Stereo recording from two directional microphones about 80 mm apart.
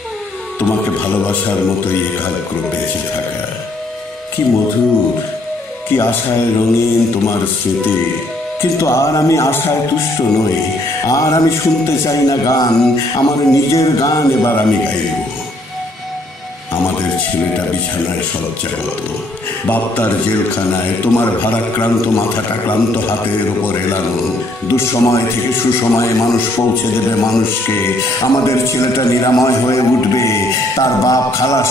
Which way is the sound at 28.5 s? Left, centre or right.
Left.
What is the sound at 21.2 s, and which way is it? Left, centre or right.
A man's voice, left.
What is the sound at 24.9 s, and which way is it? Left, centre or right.
A man's voice, left.